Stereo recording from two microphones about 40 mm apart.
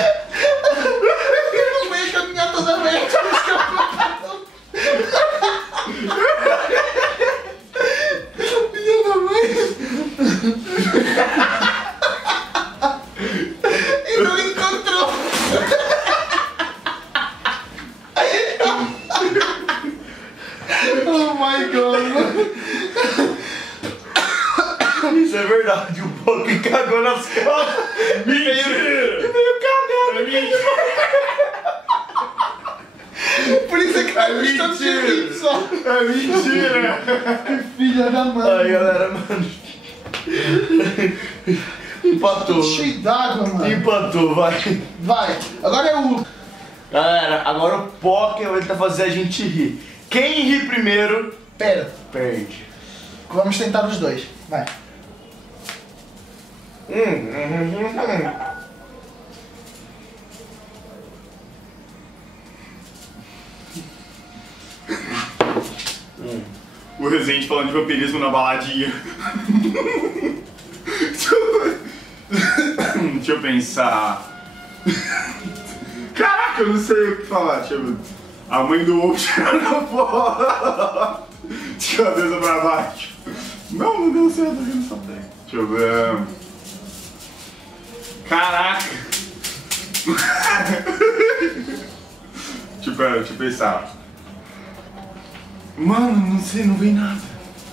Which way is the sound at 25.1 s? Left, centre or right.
Centre.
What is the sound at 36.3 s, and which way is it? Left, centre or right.
Speech, centre.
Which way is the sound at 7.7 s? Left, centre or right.
Centre.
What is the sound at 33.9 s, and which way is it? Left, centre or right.
Speech, centre.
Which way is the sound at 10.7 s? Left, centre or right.
Centre.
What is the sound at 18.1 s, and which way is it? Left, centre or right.
Chuckle, centre.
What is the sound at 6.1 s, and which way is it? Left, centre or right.
Laughter, centre.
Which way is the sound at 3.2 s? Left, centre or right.
Centre.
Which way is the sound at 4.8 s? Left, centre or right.
Centre.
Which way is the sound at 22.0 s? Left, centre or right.
Centre.